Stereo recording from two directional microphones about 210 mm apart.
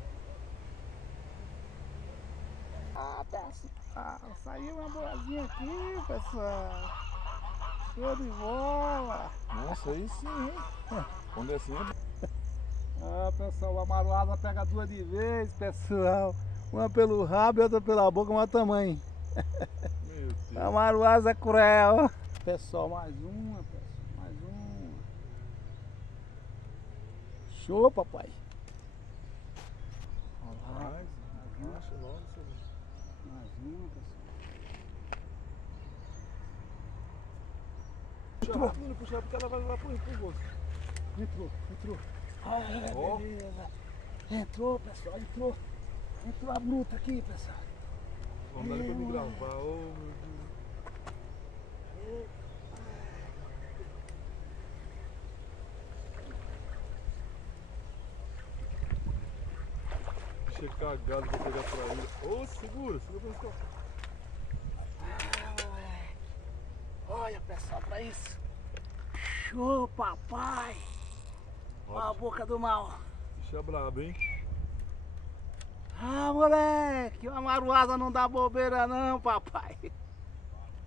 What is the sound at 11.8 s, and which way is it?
Speech, 15° left (ahead or behind).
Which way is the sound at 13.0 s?
15° left (ahead or behind).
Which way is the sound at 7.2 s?
15° left (ahead or behind).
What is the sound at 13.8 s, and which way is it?
Music, 20° left (ahead or behind).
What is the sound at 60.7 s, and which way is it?
Speech, 30° left (ahead or behind).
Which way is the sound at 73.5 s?
30° left (ahead or behind).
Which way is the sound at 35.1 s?
45° left (ahead or behind).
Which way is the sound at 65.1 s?
10° left (ahead or behind).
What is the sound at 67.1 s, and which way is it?
Speech, centre (ahead or behind).